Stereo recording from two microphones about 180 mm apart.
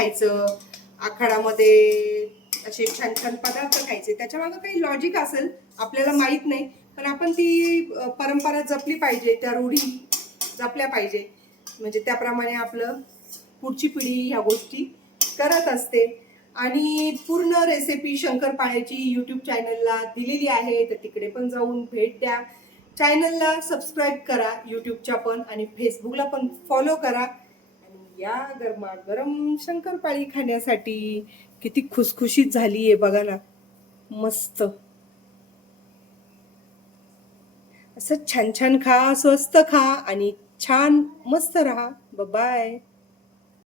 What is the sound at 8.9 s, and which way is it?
A woman's voice, 10° left (ahead or behind).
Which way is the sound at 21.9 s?
20° left (ahead or behind).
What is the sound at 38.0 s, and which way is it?
Speech, 35° left (ahead or behind).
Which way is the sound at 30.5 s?
40° left (ahead or behind).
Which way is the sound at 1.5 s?
55° left (ahead or behind).